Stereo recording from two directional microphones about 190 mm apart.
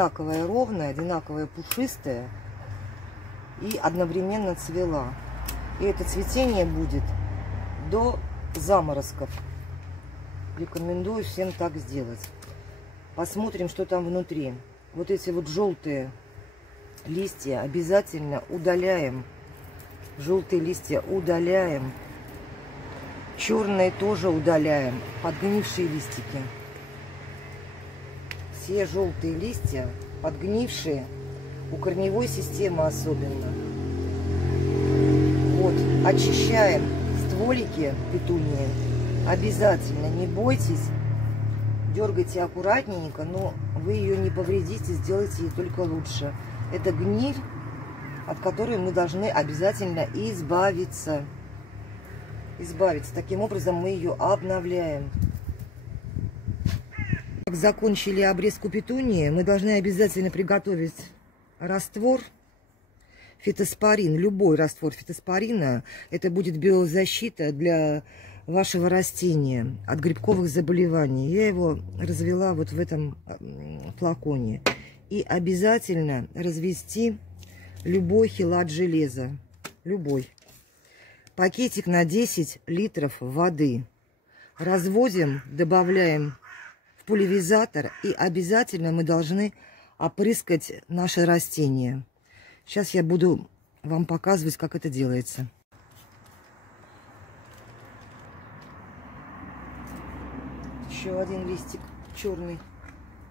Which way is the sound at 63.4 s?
60° left (ahead or behind).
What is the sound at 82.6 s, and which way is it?
Speech, 45° left (ahead or behind).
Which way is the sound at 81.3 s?
55° left (ahead or behind).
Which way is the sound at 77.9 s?
65° left (ahead or behind).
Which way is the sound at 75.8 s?
60° left (ahead or behind).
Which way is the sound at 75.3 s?
45° left (ahead or behind).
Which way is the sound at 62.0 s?
65° left (ahead or behind).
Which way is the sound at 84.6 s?
50° left (ahead or behind).